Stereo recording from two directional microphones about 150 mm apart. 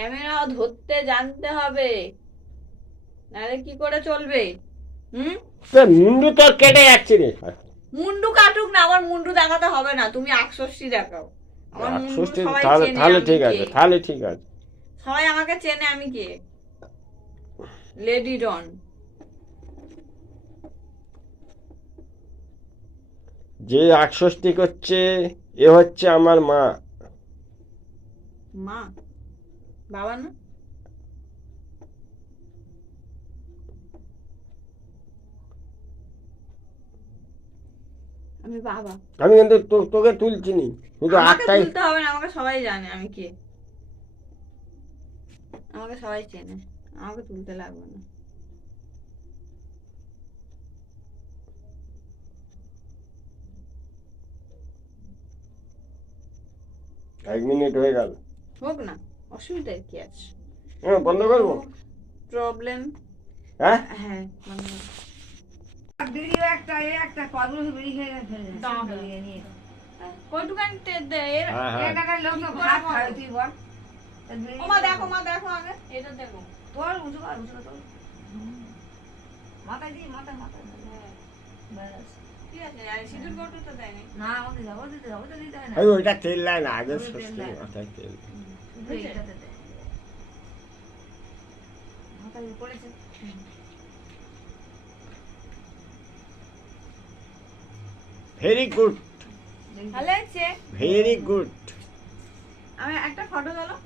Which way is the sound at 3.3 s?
5° right (ahead or behind).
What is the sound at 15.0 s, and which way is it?
A woman's voice, centre (ahead or behind).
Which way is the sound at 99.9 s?
20° left (ahead or behind).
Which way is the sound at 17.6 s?
10° left (ahead or behind).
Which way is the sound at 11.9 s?
15° left (ahead or behind).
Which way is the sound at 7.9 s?
15° right (ahead or behind).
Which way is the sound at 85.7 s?
10° left (ahead or behind).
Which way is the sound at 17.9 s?
5° right (ahead or behind).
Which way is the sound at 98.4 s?
10° left (ahead or behind).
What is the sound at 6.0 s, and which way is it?
Speech, 20° left (ahead or behind).